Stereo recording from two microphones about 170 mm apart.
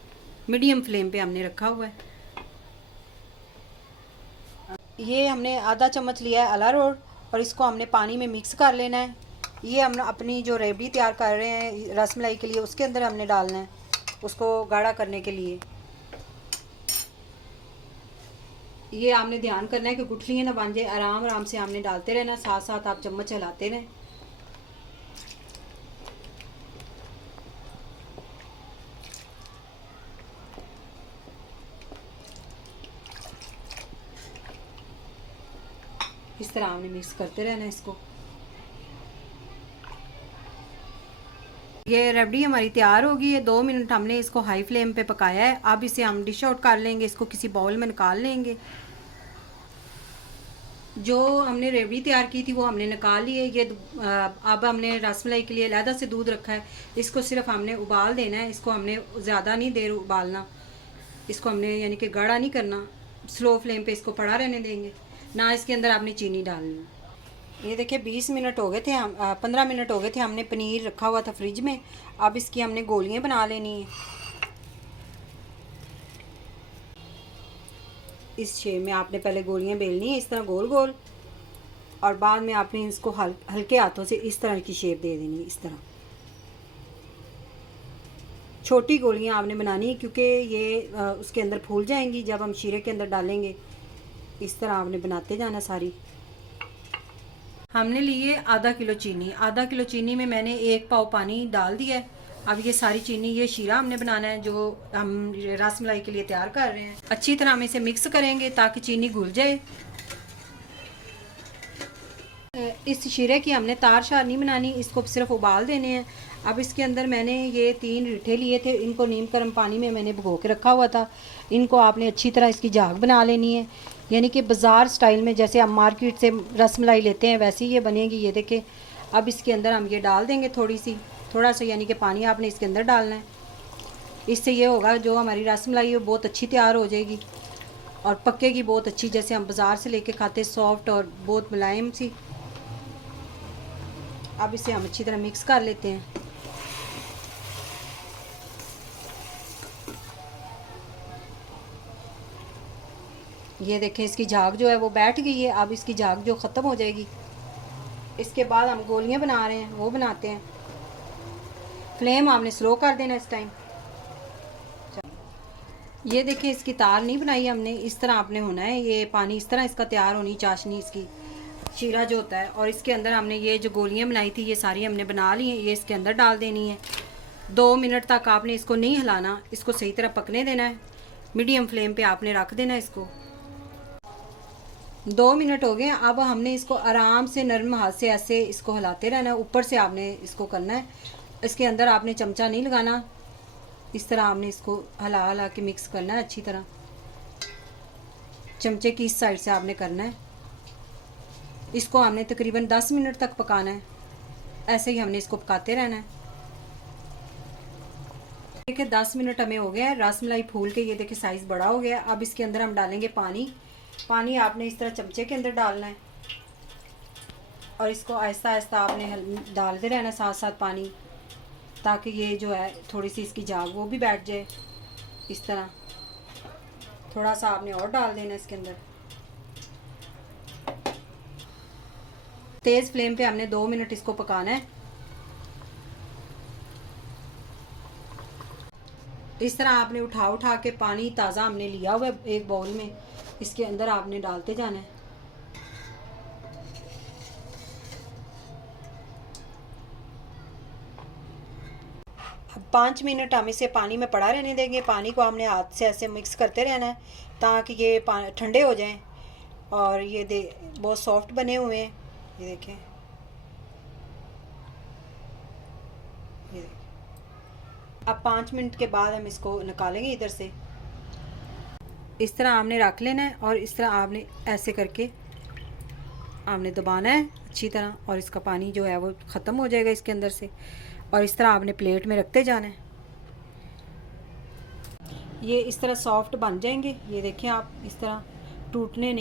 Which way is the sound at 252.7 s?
40° right (ahead or behind).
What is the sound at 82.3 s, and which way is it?
A woman's voice, 35° right (ahead or behind).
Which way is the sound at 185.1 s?
65° right (ahead or behind).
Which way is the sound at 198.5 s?
65° right (ahead or behind).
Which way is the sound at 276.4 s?
60° right (ahead or behind).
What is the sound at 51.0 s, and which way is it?
A woman's voice, 60° right (ahead or behind).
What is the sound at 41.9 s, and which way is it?
Speech, 70° right (ahead or behind).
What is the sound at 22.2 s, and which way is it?
A woman's voice, 55° right (ahead or behind).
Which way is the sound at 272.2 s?
60° right (ahead or behind).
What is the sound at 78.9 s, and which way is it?
A woman's voice, 40° right (ahead or behind).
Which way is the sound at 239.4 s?
60° right (ahead or behind).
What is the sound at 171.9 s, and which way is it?
A woman's voice, 55° right (ahead or behind).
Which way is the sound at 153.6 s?
55° right (ahead or behind).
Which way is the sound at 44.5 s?
75° right (ahead or behind).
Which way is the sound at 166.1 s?
65° right (ahead or behind).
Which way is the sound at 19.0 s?
55° right (ahead or behind).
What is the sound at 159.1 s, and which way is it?
A woman's voice, 55° right (ahead or behind).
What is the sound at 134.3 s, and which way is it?
A woman's voice, 65° right (ahead or behind).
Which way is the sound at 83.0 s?
15° right (ahead or behind).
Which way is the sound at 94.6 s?
15° right (ahead or behind).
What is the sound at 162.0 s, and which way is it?
A woman's voice, 55° right (ahead or behind).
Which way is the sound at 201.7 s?
65° right (ahead or behind).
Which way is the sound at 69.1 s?
35° right (ahead or behind).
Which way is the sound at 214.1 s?
45° right (ahead or behind).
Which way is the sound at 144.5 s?
60° right (ahead or behind).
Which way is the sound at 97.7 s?
90° right.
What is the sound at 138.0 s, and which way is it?
A woman's voice, 60° right (ahead or behind).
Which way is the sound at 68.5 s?
35° right (ahead or behind).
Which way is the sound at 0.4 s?
70° right (ahead or behind).